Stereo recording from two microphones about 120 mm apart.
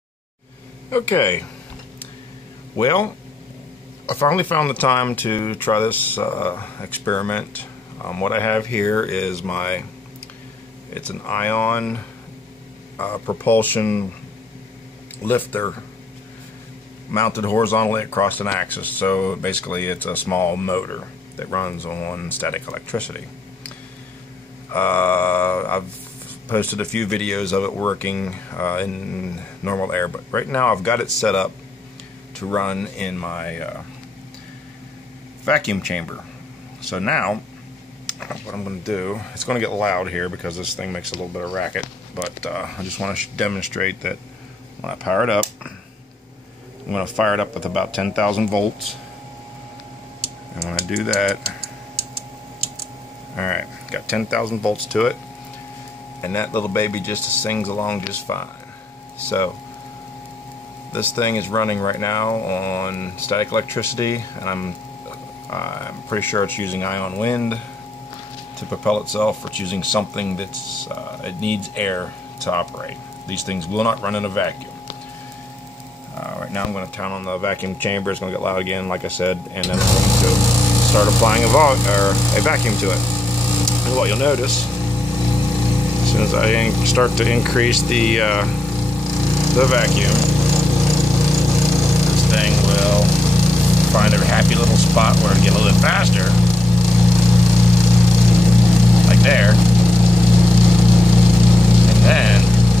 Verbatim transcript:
Okay, well, I finally found the time to try this uh, experiment. Um, what I have here is my, it's an ion uh, propulsion lifter mounted horizontally across an axis. So basically it's a small motor that runs on static electricity. Uh, I've posted a few videos of it working uh, in normal air, but right now I've got it set up to run in my uh, vacuum chamber. So now what I'm going to do, it's going to get loud here because this thing makes a little bit of racket, but uh, I just want to demonstrate that when I power it up, I'm going to fire it up with about ten thousand volts, and when I do that, alright, got ten thousand volts to it, and that little baby just sings along just fine. So this thing is running right now on static electricity, and I'm I'm pretty sure it's using ion wind to propel itself, or it's using something that's uh, it needs air to operate. These things will not run in a vacuum. Uh, right now I'm going to turn on the vacuum chamber. It's going to get loud again, like I said, and then I'm going to start applying a, vol or a vacuum to it. And what you'll notice, as soon as I start to increase the uh, the vacuum, this thing will find a happy little spot where it'll get a little bit faster, like there, and then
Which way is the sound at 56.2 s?
20° left (ahead or behind).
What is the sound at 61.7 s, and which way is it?
Speech, 25° left (ahead or behind).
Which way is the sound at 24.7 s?
15° left (ahead or behind).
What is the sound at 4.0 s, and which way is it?
Speech, 20° left (ahead or behind).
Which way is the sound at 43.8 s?
15° left (ahead or behind).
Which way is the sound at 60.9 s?
15° left (ahead or behind).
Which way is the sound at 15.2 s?
15° left (ahead or behind).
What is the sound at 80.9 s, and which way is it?
Speech, 10° left (ahead or behind).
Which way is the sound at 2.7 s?
30° left (ahead or behind).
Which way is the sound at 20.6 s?
20° left (ahead or behind).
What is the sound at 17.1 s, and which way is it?
Speech, 25° left (ahead or behind).